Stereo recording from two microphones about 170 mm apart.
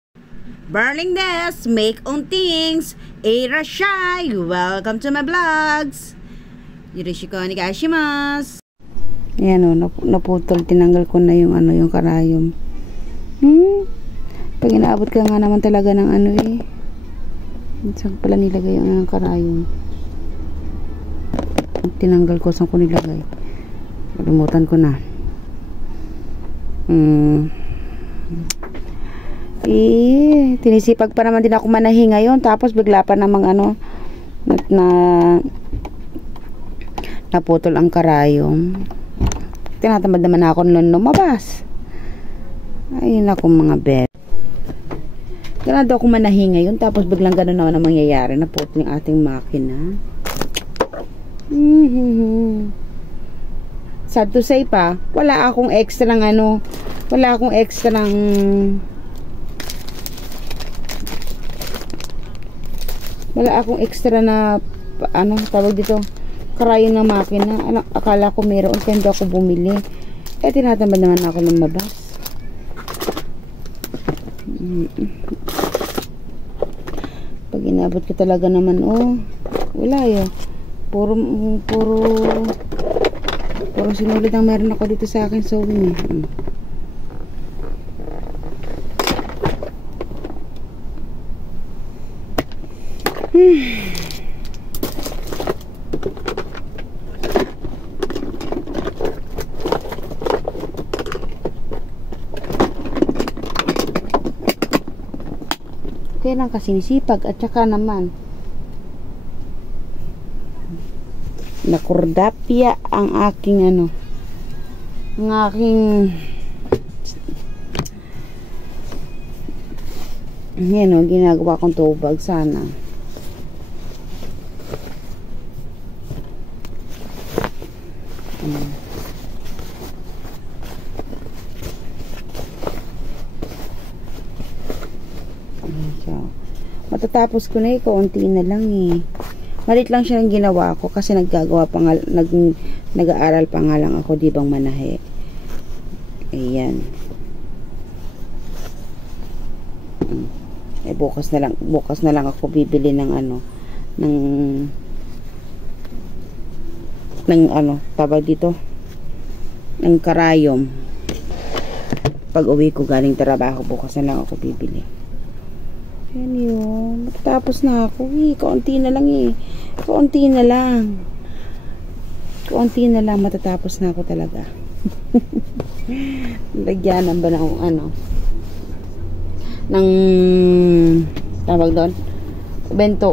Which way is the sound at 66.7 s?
5° right (ahead or behind).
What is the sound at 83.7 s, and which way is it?
Speech, 10° right (ahead or behind).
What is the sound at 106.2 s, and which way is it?
Speech, 5° right (ahead or behind).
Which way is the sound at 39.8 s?
5° left (ahead or behind).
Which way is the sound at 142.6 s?
5° right (ahead or behind).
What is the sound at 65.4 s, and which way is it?
Speech, 20° left (ahead or behind).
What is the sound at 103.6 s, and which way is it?
Vehicle, 15° left (ahead or behind).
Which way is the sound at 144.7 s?
5° right (ahead or behind).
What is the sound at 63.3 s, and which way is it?
A woman's voice, 10° right (ahead or behind).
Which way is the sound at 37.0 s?
5° left (ahead or behind).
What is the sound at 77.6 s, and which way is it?
Speech, 5° right (ahead or behind).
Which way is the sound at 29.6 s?
10° left (ahead or behind).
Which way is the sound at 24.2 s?
10° left (ahead or behind).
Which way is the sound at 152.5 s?
5° right (ahead or behind).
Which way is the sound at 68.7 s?
25° left (ahead or behind).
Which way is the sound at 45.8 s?
5° right (ahead or behind).